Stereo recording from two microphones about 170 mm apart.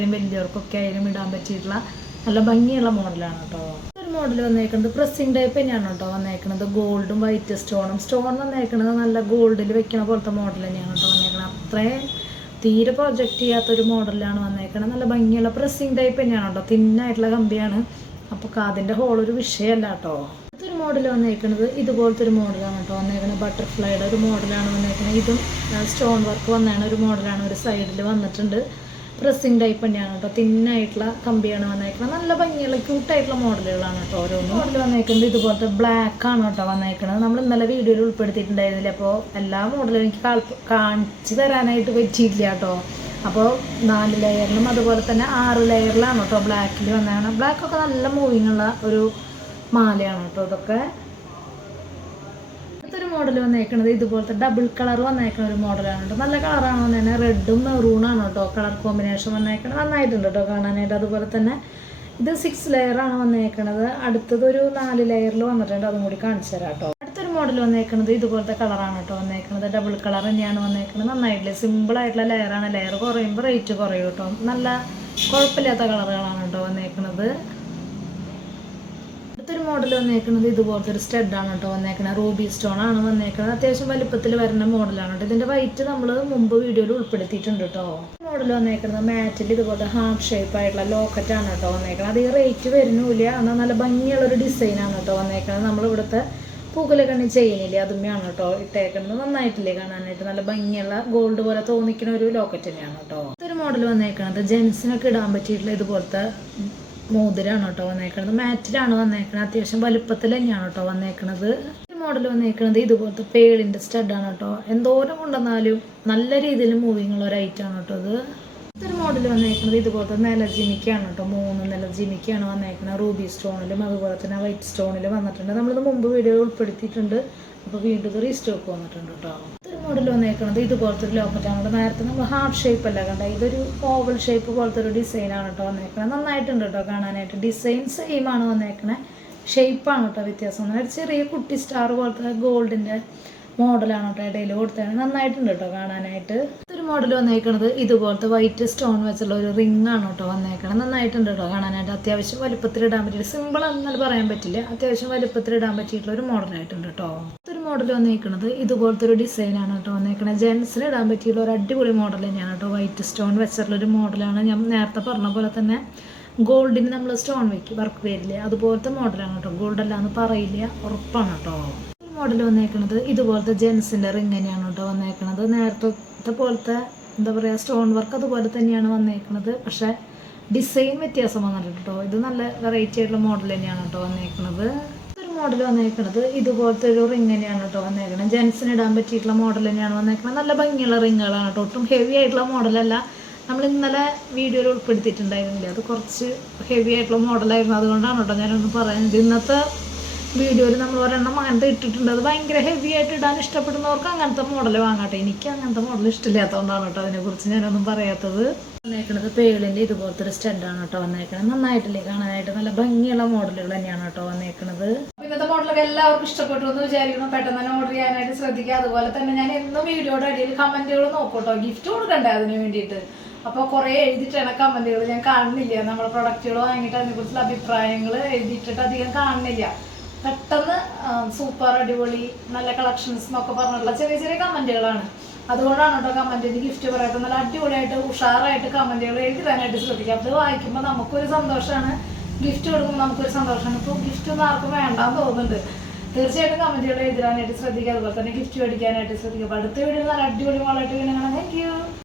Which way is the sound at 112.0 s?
15° right (ahead or behind).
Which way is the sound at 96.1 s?
15° right (ahead or behind).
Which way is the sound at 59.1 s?
15° right (ahead or behind).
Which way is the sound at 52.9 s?
15° right (ahead or behind).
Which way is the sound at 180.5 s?
15° right (ahead or behind).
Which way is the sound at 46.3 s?
20° right (ahead or behind).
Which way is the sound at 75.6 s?
15° right (ahead or behind).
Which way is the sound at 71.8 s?
10° right (ahead or behind).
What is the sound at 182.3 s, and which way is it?
Speech, 15° right (ahead or behind).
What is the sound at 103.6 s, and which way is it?
Speech, 10° right (ahead or behind).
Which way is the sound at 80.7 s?
15° right (ahead or behind).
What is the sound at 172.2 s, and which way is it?
Speech, 15° right (ahead or behind).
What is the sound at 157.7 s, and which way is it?
Speech, 10° right (ahead or behind).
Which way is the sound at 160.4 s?
10° right (ahead or behind).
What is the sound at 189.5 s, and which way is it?
Speech, 15° right (ahead or behind).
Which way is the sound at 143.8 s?
10° right (ahead or behind).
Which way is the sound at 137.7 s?
15° right (ahead or behind).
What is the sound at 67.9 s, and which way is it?
A woman's voice, 15° right (ahead or behind).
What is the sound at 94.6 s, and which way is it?
Speech, 15° right (ahead or behind).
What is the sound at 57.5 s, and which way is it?
A woman's voice, 15° right (ahead or behind).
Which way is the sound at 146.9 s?
15° right (ahead or behind).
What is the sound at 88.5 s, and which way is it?
A woman's voice, 10° right (ahead or behind).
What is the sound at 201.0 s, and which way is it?
Speech, 10° right (ahead or behind).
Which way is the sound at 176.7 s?
20° right (ahead or behind).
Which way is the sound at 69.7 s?
15° right (ahead or behind).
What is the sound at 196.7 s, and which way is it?
Speech, 15° right (ahead or behind).